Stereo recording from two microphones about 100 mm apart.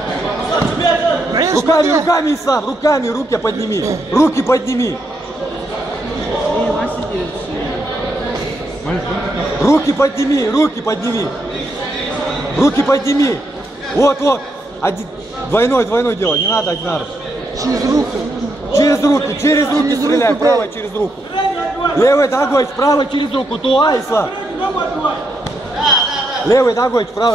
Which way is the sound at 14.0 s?
30° left (ahead or behind).